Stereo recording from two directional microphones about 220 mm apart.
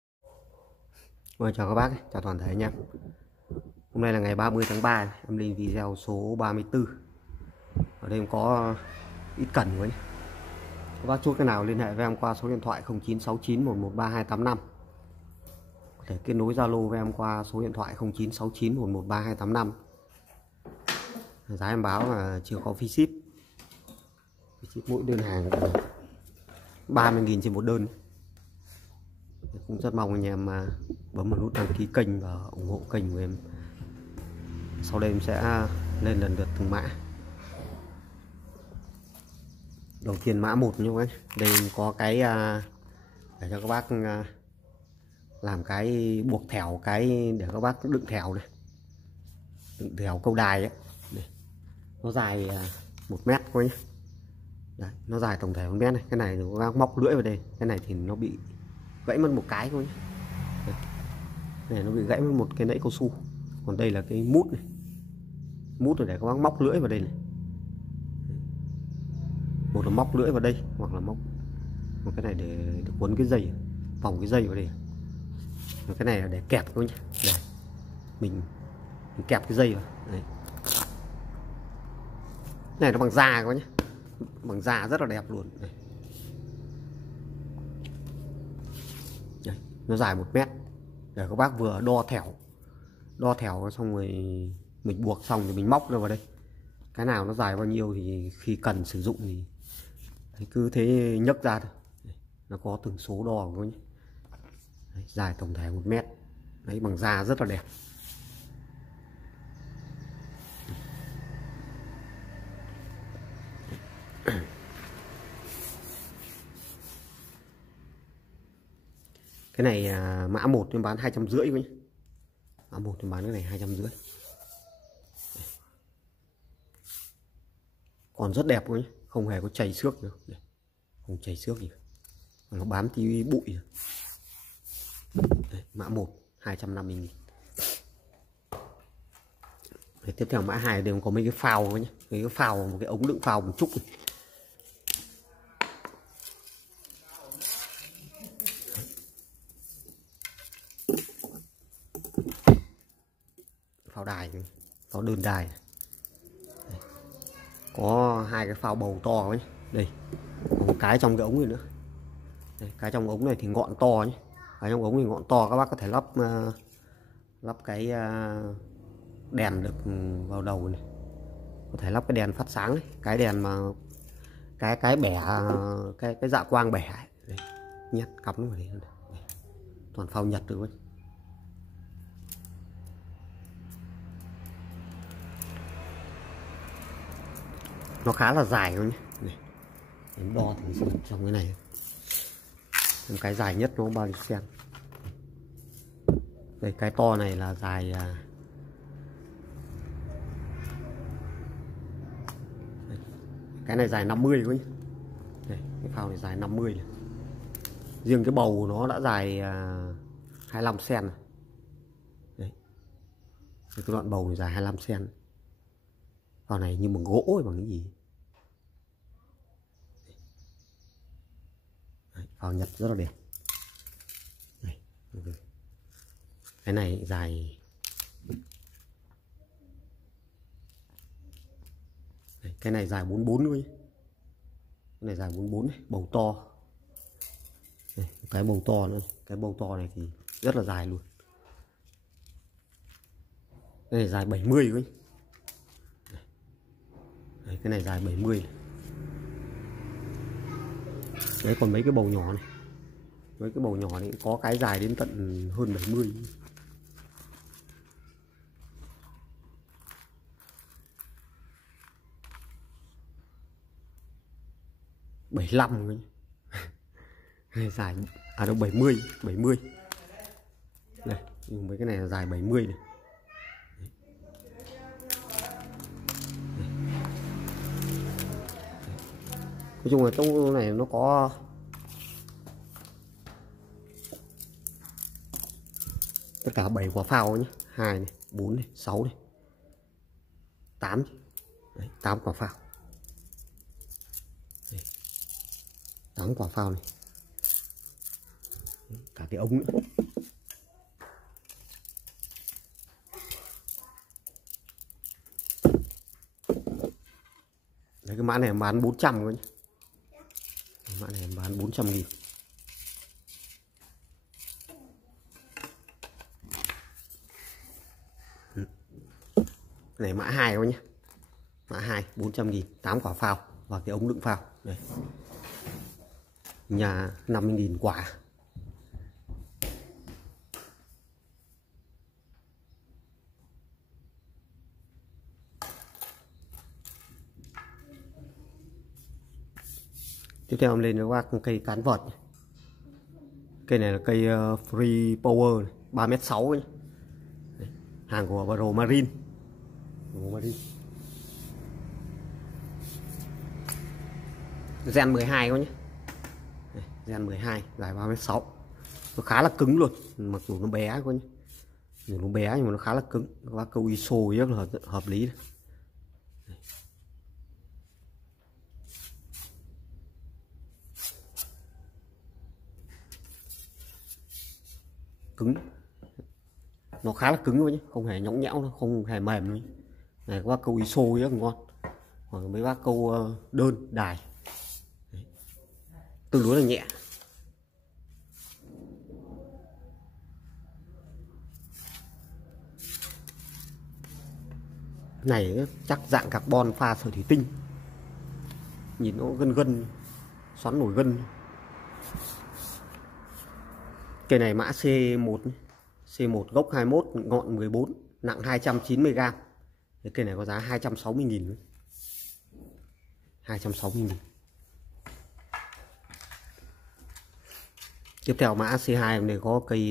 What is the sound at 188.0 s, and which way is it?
Speech, 10° right (ahead or behind).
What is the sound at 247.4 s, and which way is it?
Speech, centre (ahead or behind).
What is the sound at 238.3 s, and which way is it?
Speech, 40° right (ahead or behind).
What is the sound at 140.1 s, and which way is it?
Speech, 5° right (ahead or behind).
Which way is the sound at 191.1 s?
50° left (ahead or behind).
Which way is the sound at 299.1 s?
35° right (ahead or behind).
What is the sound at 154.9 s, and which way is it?
Speech, centre (ahead or behind).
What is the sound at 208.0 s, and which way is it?
Speech, centre (ahead or behind).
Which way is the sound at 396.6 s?
Centre (ahead or behind).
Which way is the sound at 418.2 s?
5° left (ahead or behind).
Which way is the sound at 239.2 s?
15° right (ahead or behind).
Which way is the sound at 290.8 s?
Centre (ahead or behind).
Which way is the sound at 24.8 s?
15° right (ahead or behind).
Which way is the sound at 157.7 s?
Centre (ahead or behind).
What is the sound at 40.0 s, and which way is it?
Speech, 10° right (ahead or behind).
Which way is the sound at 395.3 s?
Centre (ahead or behind).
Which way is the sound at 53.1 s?
10° right (ahead or behind).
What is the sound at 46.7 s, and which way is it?
Speech, 5° left (ahead or behind).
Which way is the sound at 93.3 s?
Centre (ahead or behind).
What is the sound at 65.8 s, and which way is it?
Speech, 5° right (ahead or behind).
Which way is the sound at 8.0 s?
Centre (ahead or behind).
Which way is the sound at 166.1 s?
15° left (ahead or behind).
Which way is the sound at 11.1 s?
20° right (ahead or behind).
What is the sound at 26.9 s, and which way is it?
A man's voice, 5° left (ahead or behind).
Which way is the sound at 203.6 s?
5° right (ahead or behind).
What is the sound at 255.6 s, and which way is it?
Speech, 15° right (ahead or behind).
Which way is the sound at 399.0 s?
5° left (ahead or behind).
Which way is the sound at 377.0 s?
Centre (ahead or behind).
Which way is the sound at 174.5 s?
15° right (ahead or behind).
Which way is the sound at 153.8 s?
5° right (ahead or behind).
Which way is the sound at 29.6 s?
5° right (ahead or behind).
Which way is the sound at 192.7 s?
Centre (ahead or behind).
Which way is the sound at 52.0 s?
20° right (ahead or behind).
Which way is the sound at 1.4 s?
5° right (ahead or behind).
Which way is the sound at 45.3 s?
5° right (ahead or behind).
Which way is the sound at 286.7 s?
10° right (ahead or behind).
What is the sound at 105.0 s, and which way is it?
A man's voice, 5° right (ahead or behind).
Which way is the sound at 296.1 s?
20° right (ahead or behind).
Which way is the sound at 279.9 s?
15° right (ahead or behind).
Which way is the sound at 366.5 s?
5° left (ahead or behind).